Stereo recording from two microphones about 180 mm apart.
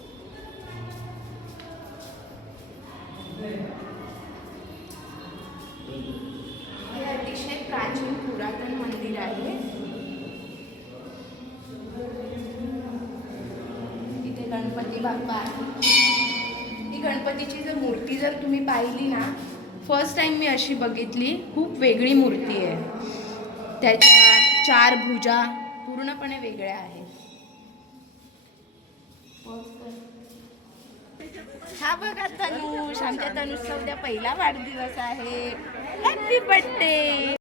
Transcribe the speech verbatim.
हे अतिशय प्राचीन पुरातन मंदिर आहे. इथे गणपती बाप्पा आहे. ही गणपतीची जर मूर्ती जर तुम्ही पाहिली ना, फर्स्ट टाइम मी अशी बघितली. खूप वेगळी मूर्ती आहे. त्याच्या चार भुजा पूर्णपणे वेगळ्या आहेत. हा बघा तनुष, आमच्या तनुषचा उद्या पहिला वाढदिवस आहे. Happy birthday.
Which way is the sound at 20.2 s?
75° left (ahead or behind).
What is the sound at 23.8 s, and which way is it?
A woman's voice, 75° left (ahead or behind).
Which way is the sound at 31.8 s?
10° left (ahead or behind).